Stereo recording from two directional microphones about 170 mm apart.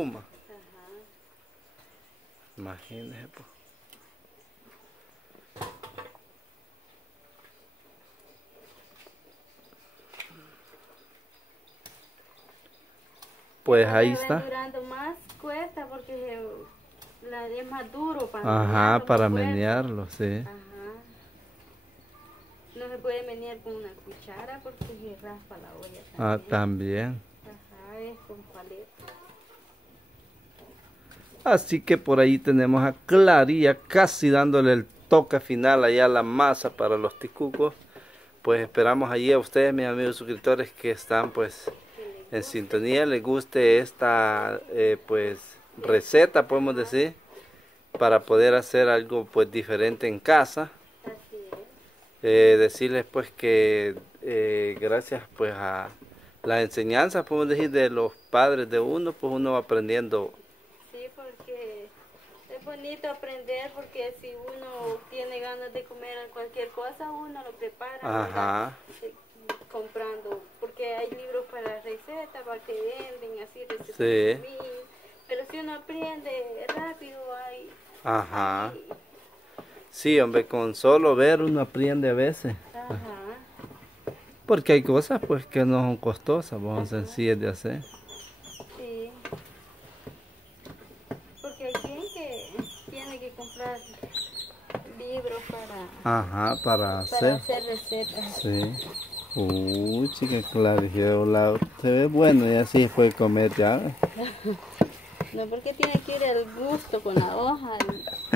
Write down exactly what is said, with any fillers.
Uma. Uhum. Imagina, pô. Pues ahí está. Durando más cuesta porque la es más duro para Ajá, para menearlo, sí. Ajá. No se puede menear con una cuchara porque se raspa la olla también. Ah, también. Ajá, es con paleta. Así que por ahí tenemos a Clarilla casi dándole el toque final allá a la masa para los ticucos. Pues esperamos allí a ustedes, mis amigos suscriptores, que están pues en sintonía, les guste esta eh, pues receta, podemos decir, para poder hacer algo pues diferente en casa. Así es. Eh, decirles pues que eh, gracias pues a la enseñanza, podemos decir, de los padres de uno, pues uno va aprendiendo. Es bonito aprender porque si uno tiene ganas de comer cualquier cosa, uno lo prepara. Ajá. Eh, comprando, porque hay libros para recetas, para que venden así recetas. Sí. De comida. Pero si uno aprende rápido, hay... Ajá. Hay... Sí, hombre, con solo ver uno aprende a veces. Ajá. Porque hay cosas pues que no son costosas, son sencillas de hacer. Libros para, Ajá, para, hacer. para hacer recetas. Sí. Uy, chica, claro, se ve bueno y así fue comer ya. No, porque tiene que ir al gusto con la hoja.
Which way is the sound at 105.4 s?
40° left (ahead or behind).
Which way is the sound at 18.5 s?
5° right (ahead or behind).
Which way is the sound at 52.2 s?
Centre (ahead or behind).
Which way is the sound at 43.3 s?
Centre (ahead or behind).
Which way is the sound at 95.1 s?
15° left (ahead or behind).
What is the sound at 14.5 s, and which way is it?
Speech, 10° left (ahead or behind).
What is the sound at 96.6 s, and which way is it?
Speech, 20° left (ahead or behind).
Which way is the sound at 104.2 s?
35° left (ahead or behind).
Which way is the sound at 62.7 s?
5° left (ahead or behind).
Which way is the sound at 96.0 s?
Centre (ahead or behind).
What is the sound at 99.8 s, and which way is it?
Speech, 25° left (ahead or behind).